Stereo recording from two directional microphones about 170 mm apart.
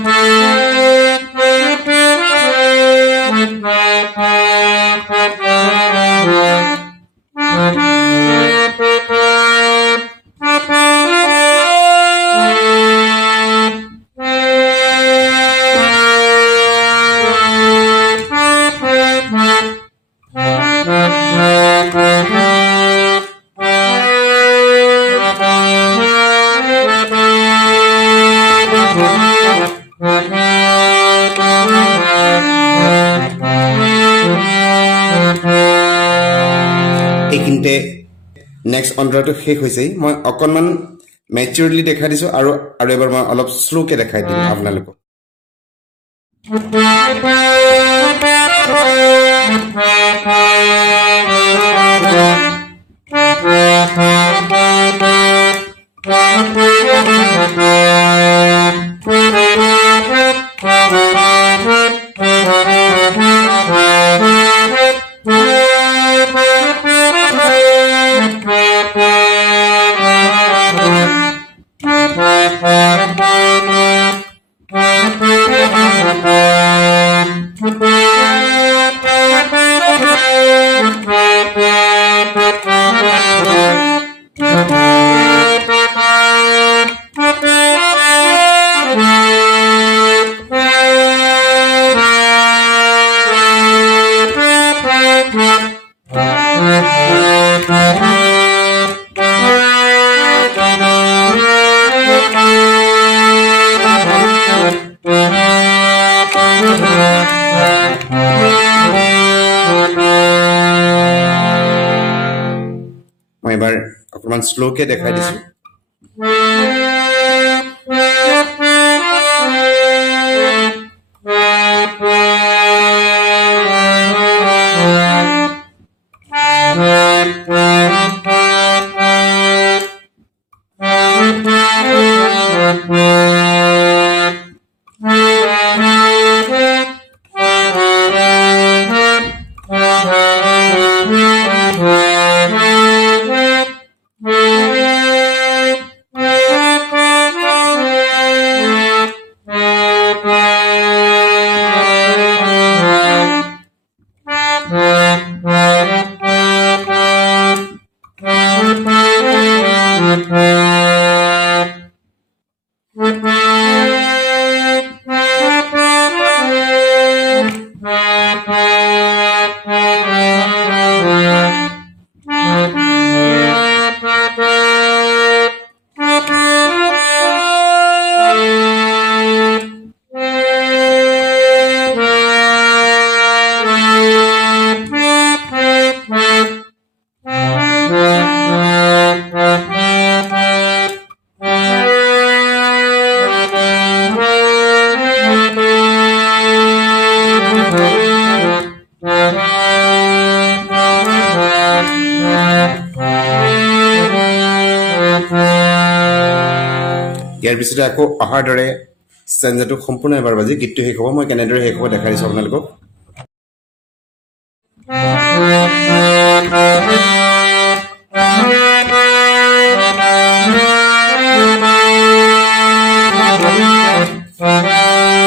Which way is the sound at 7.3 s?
15° left (ahead or behind).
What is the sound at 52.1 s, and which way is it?
Music, 30° left (ahead or behind).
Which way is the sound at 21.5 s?
30° left (ahead or behind).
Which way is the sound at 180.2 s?
20° left (ahead or behind).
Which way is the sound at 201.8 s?
15° left (ahead or behind).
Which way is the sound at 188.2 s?
15° left (ahead or behind).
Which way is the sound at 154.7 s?
30° left (ahead or behind).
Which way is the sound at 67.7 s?
20° left (ahead or behind).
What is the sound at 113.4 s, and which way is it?
Speech, 45° left (ahead or behind).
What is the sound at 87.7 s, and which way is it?
Music, 10° left (ahead or behind).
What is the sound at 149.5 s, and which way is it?
Accordion, 25° left (ahead or behind).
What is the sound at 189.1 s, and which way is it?
Accordion, 30° left (ahead or behind).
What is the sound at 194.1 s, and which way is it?
Accordion, 20° left (ahead or behind).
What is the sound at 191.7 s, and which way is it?
Music, 20° left (ahead or behind).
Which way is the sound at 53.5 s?
30° left (ahead or behind).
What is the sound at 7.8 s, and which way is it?
Music, 15° left (ahead or behind).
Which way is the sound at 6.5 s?
15° left (ahead or behind).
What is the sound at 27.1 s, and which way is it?
Music, 25° left (ahead or behind).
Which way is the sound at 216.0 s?
30° left (ahead or behind).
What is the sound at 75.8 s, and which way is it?
Accordion, 10° left (ahead or behind).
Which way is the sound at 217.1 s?
25° left (ahead or behind).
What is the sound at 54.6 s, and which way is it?
Accordion, 30° left (ahead or behind).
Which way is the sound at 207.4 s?
40° left (ahead or behind).